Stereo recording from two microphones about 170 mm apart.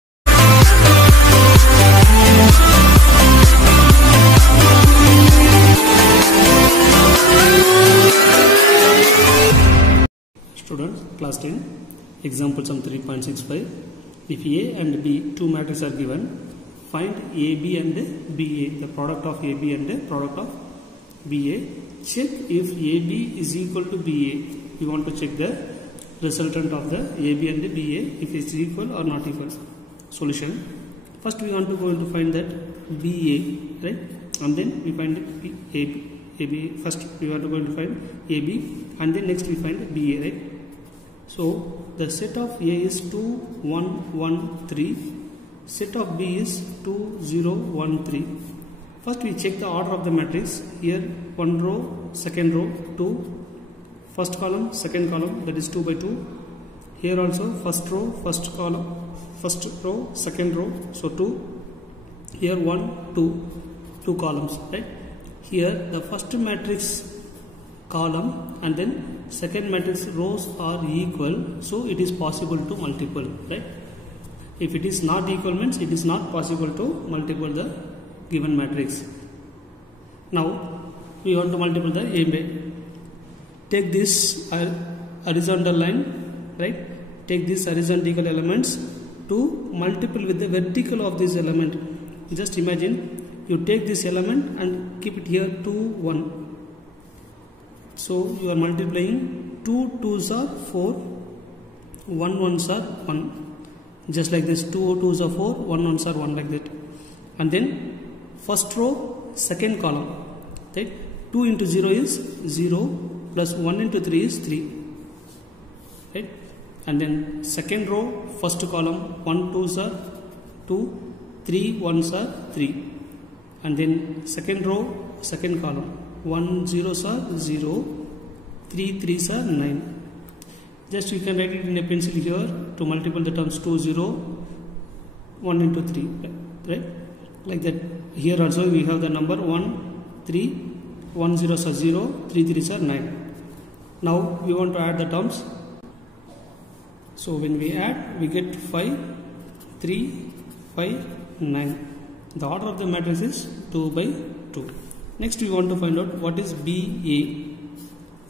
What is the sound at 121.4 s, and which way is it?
A man's voice, 45° left (ahead or behind).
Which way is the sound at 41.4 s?
40° left (ahead or behind).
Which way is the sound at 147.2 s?
45° left (ahead or behind).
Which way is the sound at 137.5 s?
45° left (ahead or behind).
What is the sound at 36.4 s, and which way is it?
A man's voice, 45° left (ahead or behind).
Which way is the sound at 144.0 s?
45° left (ahead or behind).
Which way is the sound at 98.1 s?
45° left (ahead or behind).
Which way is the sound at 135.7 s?
45° left (ahead or behind).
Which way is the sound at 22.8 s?
45° left (ahead or behind).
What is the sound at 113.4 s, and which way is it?
A man's voice, 50° left (ahead or behind).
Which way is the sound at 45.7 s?
50° left (ahead or behind).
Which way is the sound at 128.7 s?
45° left (ahead or behind).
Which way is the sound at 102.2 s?
50° left (ahead or behind).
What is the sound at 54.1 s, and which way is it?
A man's voice, 50° left (ahead or behind).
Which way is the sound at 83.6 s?
50° left (ahead or behind).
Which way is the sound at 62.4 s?
45° left (ahead or behind).